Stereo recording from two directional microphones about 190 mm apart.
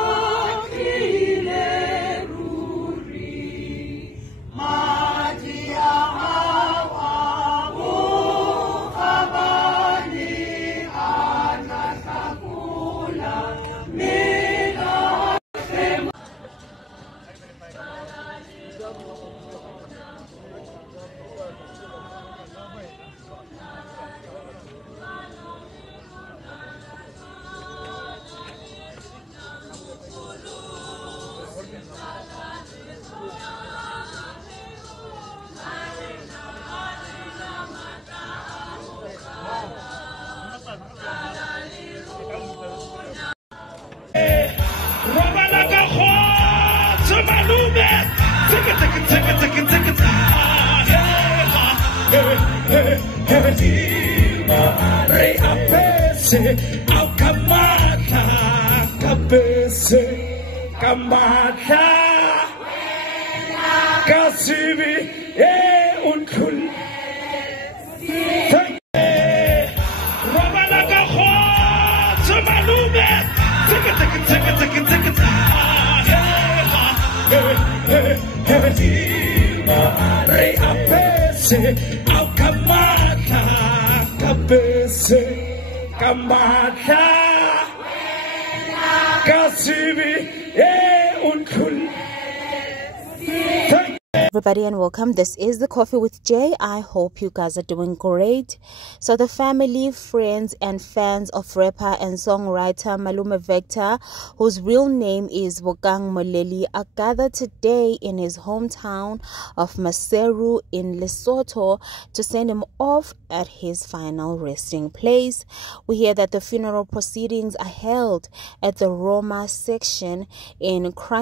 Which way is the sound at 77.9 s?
50° left (ahead or behind).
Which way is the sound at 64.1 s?
50° left (ahead or behind).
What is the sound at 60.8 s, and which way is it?
Chant, 55° left (ahead or behind).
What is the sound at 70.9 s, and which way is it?
Music, 90° left.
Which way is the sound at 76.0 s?
80° left.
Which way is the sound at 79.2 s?
55° left (ahead or behind).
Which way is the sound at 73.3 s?
50° left (ahead or behind).